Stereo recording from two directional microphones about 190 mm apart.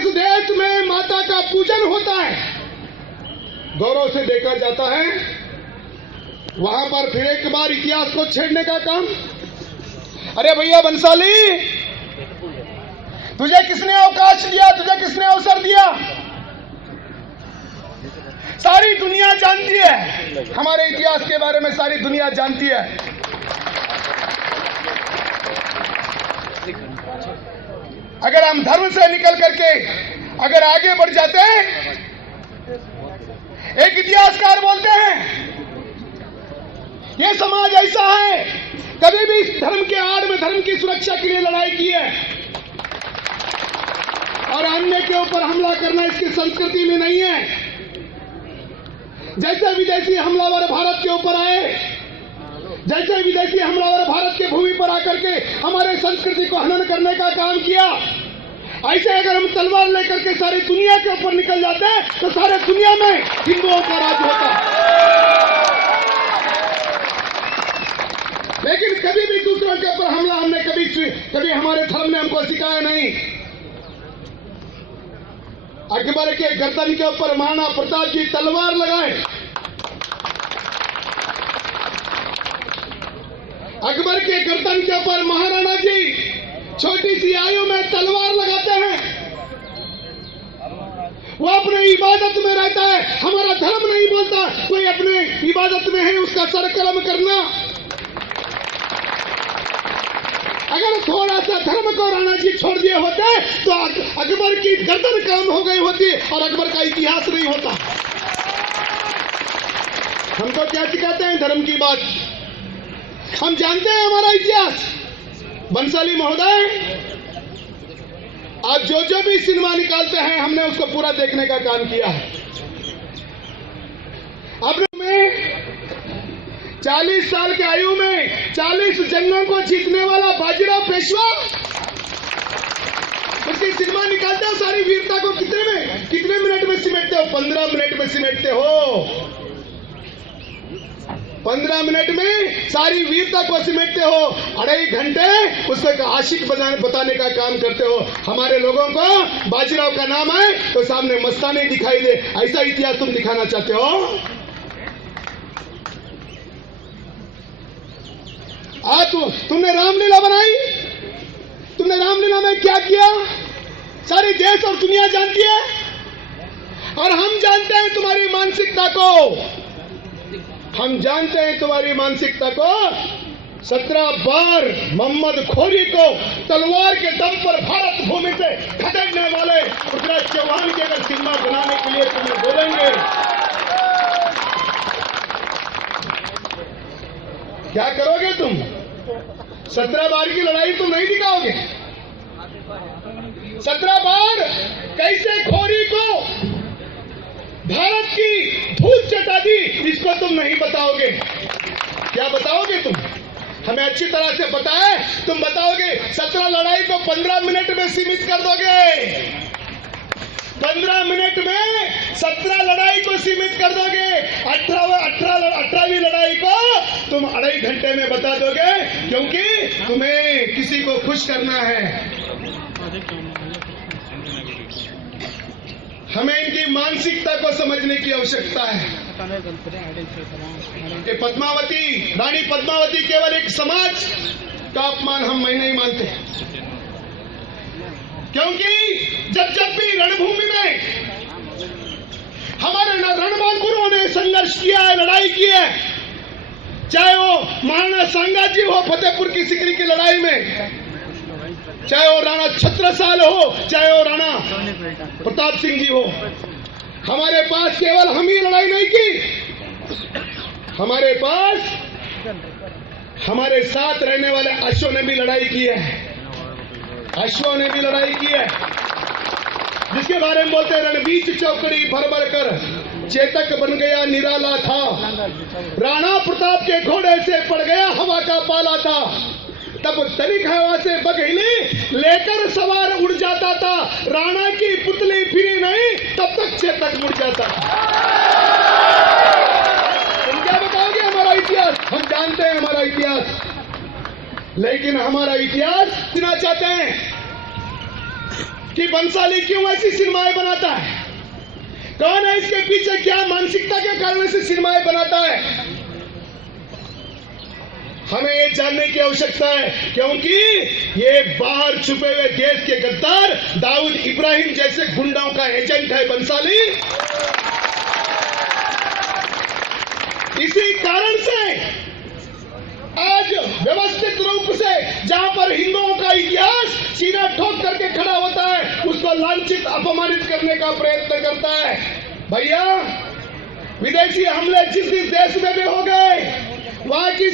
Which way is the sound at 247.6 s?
35° left (ahead or behind).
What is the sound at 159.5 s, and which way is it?
A woman's voice, 15° left (ahead or behind).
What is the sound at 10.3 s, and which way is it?
A man's voice, centre (ahead or behind).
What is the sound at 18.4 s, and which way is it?
A man's voice, 20° right (ahead or behind).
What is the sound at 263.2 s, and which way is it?
A man's voice, 30° left (ahead or behind).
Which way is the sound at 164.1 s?
20° left (ahead or behind).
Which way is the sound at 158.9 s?
15° left (ahead or behind).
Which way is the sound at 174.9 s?
40° left (ahead or behind).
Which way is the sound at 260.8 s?
30° left (ahead or behind).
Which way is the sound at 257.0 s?
30° left (ahead or behind).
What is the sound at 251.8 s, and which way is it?
A man's voice, 35° left (ahead or behind).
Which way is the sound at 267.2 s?
35° left (ahead or behind).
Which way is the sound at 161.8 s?
20° left (ahead or behind).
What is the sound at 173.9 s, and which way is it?
Speech, 25° left (ahead or behind).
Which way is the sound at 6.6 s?
20° left (ahead or behind).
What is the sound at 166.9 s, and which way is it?
A woman's voice, 25° left (ahead or behind).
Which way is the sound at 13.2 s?
20° right (ahead or behind).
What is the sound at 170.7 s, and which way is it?
Speech, 25° left (ahead or behind).